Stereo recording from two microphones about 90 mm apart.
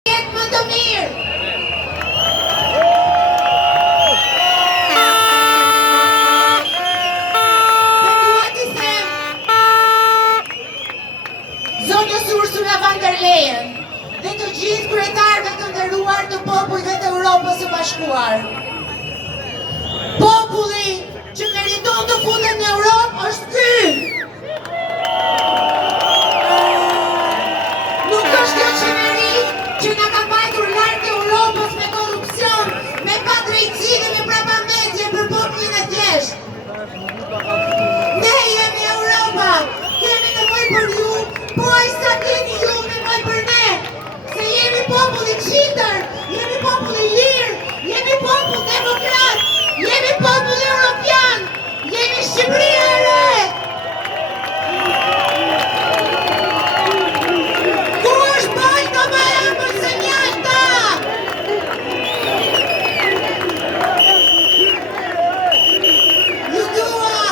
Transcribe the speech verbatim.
Jak Matomir! Zonjës Ursula von der Leyen dhe të gjithë kryetarëve të nderuar të popujve të Europës së Bashkuar. Populli që meriton të futet në Europë është ky. Nuk është kjo qeveri që na ka mbajtur larg Europës me korrupsion, me padrejtësi dhe me propagandë për popullin e thjeshtë. Ne jemi Europa, kemi nevojë për ju, po ai sa keni ju nevojë për ne, se jemi popull i qitër, jemi popull i lirë, jemi popull demokrat, jemi popull europian, jemi Shqipëria e re. Ku është bajta më e ëmbël se mjalta? Ju dua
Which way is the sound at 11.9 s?
15° right (ahead or behind).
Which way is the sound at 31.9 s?
20° left (ahead or behind).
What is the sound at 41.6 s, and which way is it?
Music, 30° left (ahead or behind).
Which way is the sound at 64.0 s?
35° left (ahead or behind).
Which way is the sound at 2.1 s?
15° left (ahead or behind).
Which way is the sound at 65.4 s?
25° left (ahead or behind).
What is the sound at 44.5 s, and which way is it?
Child singing, 25° left (ahead or behind).